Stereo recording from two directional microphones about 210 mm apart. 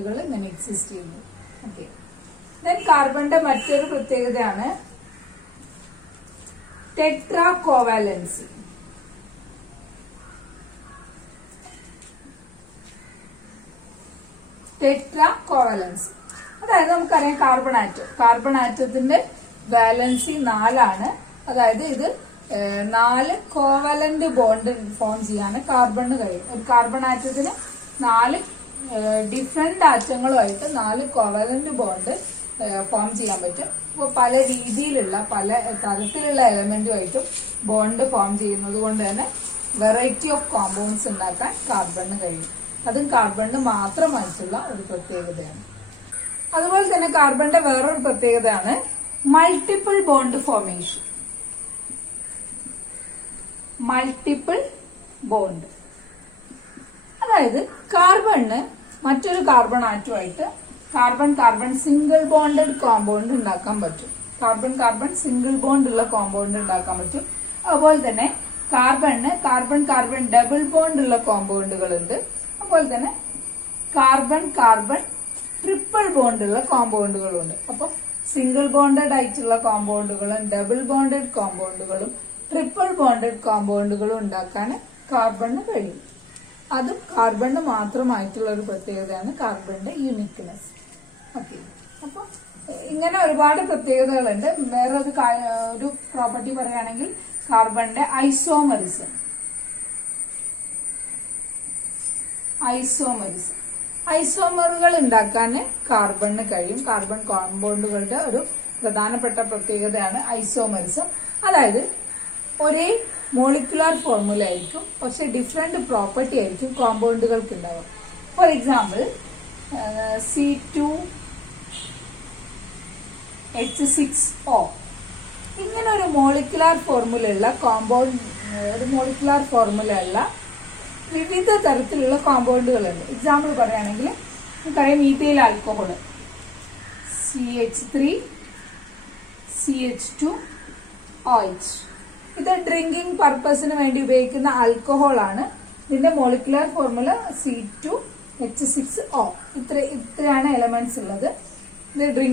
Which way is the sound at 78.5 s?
15° right (ahead or behind).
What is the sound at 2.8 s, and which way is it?
A woman's voice, 10° right (ahead or behind).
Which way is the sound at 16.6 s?
15° right (ahead or behind).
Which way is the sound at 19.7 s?
20° right (ahead or behind).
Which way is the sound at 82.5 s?
15° right (ahead or behind).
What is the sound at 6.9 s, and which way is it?
A woman's voice, 10° right (ahead or behind).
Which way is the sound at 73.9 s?
10° right (ahead or behind).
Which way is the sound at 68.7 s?
10° right (ahead or behind).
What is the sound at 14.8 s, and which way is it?
A woman's voice, 15° right (ahead or behind).